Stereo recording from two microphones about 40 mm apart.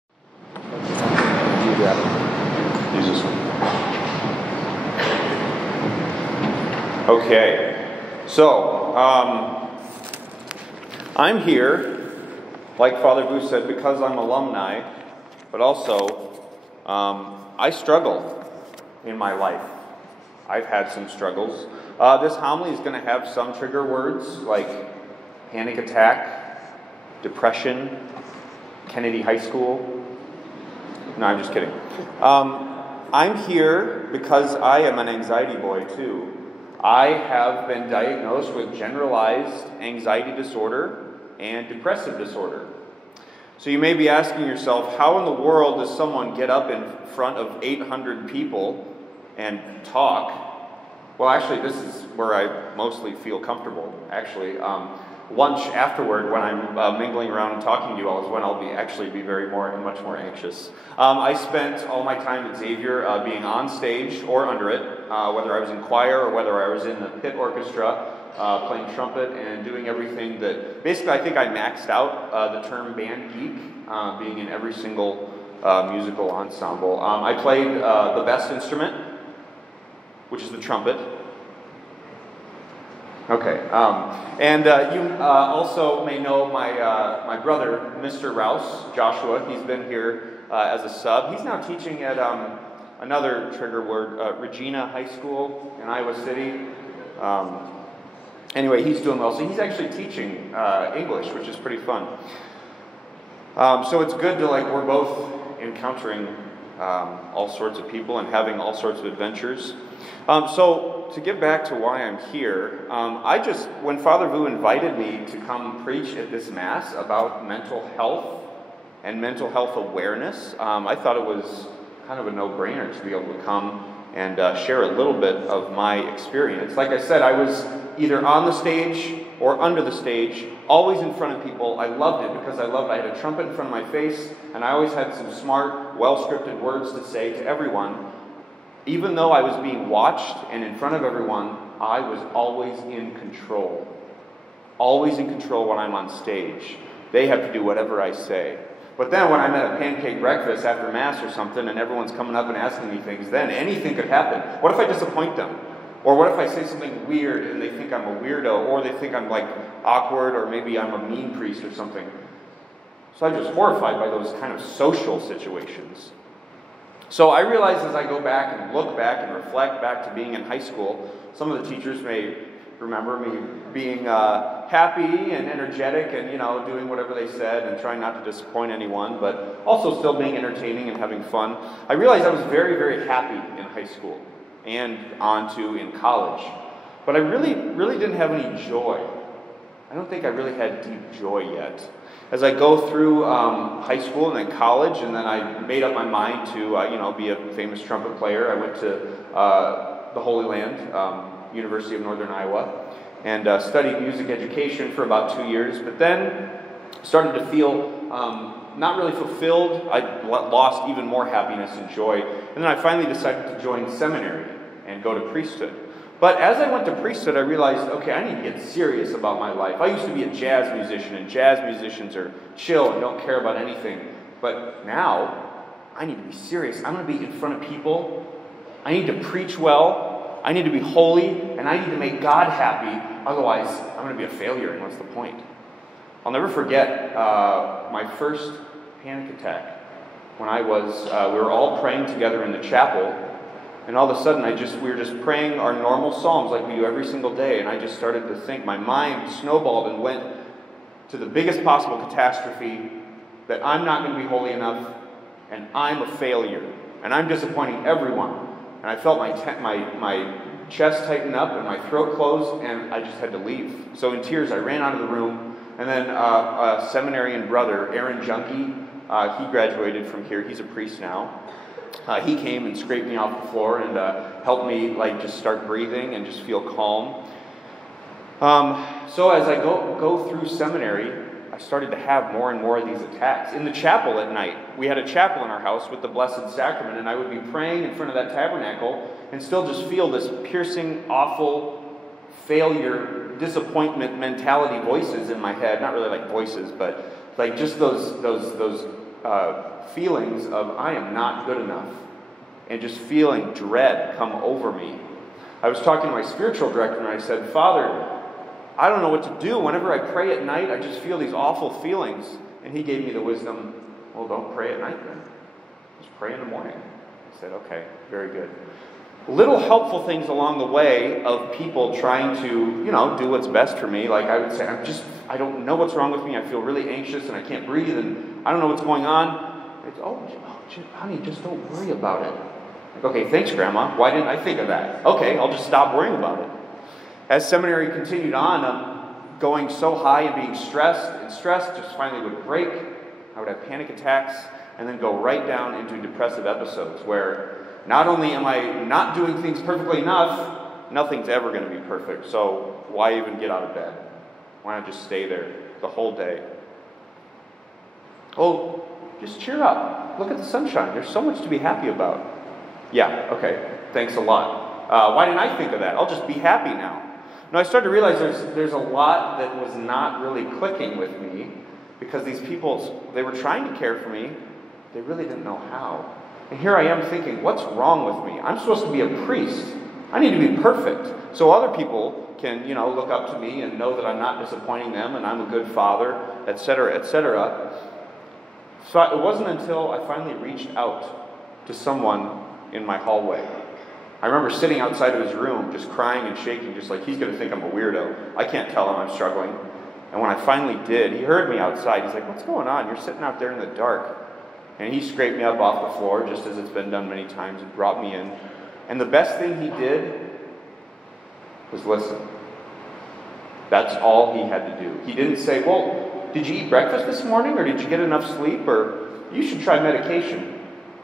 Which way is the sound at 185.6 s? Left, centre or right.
Centre.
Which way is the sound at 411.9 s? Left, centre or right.
Centre.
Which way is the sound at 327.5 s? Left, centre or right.
Centre.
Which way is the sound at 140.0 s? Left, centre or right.
Centre.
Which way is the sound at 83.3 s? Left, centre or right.
Centre.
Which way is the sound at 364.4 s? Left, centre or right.
Centre.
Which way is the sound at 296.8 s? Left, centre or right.
Centre.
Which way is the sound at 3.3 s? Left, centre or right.
Left.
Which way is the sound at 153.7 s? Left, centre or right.
Centre.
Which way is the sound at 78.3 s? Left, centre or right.
Centre.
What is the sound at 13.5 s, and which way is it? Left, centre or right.
A man's voice, centre.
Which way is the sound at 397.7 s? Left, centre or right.
Centre.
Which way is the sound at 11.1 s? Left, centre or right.
Centre.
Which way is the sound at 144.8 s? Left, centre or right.
Centre.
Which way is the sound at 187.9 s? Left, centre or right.
Centre.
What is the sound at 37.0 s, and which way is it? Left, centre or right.
A man's voice, centre.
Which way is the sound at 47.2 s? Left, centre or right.
Centre.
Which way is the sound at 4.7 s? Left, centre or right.
Centre.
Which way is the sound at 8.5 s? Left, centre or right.
Centre.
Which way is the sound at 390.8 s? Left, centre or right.
Centre.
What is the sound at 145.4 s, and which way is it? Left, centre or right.
A man's voice, centre.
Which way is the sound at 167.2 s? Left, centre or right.
Centre.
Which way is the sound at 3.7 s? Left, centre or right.
Centre.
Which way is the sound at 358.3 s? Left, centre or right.
Centre.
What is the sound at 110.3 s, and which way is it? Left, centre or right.
A man's voice, centre.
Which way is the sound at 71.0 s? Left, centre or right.
Centre.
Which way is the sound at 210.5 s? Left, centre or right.
Centre.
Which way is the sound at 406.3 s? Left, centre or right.
Centre.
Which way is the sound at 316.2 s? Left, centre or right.
Centre.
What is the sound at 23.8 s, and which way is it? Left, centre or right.
A man's voice, centre.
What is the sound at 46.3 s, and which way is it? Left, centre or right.
Speech, centre.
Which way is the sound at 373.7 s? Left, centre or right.
Centre.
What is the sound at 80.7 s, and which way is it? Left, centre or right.
A man's voice, centre.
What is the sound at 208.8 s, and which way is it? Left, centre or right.
A man's voice, centre.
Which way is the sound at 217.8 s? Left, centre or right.
Centre.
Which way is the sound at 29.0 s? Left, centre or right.
Centre.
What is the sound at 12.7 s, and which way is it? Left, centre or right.
A man's voice, centre.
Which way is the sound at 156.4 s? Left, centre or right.
Centre.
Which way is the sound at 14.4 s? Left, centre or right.
Centre.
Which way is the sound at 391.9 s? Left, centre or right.
Centre.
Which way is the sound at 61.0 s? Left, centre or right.
Centre.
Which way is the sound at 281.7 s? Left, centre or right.
Centre.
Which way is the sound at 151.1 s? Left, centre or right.
Centre.